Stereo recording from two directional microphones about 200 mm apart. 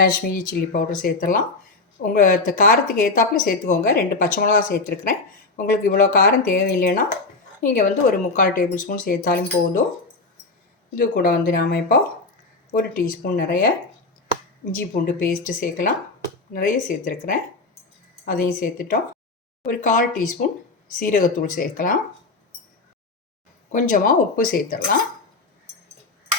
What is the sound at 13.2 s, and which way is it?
Speech, 50° left (ahead or behind).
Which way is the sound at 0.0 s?
45° left (ahead or behind).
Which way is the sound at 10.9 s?
45° left (ahead or behind).